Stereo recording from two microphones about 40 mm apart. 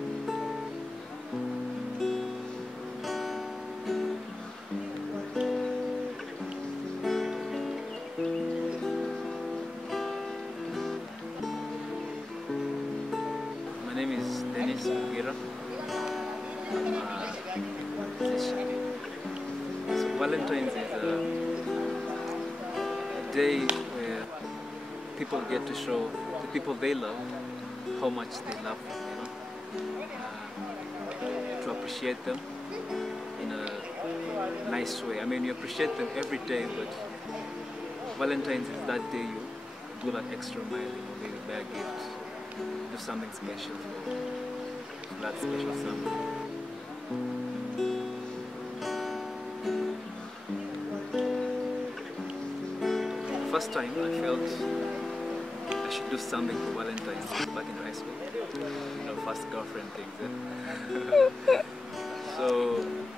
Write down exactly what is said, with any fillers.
My name is Dennis Bugira. I'm a physician. So Valentine's is a, a day where people get to show the people they love how much they love them, you know, uh, to appreciate them in a nice way. I mean, you appreciate them every day, but Valentine's is that day you do that extra mile, you know, maybe buy a gift, do something special for, for that special someone. First time I felt I should do something for Valentine's back in high school, you know, first girlfriend things. Eh? So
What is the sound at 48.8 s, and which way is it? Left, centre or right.
Music, centre.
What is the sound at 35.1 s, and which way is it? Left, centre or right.
A man's voice, centre.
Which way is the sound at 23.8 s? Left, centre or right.
Centre.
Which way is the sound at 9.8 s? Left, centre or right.
Centre.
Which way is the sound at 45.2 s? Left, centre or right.
Centre.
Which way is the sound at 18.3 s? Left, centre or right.
Centre.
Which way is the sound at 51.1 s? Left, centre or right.
Centre.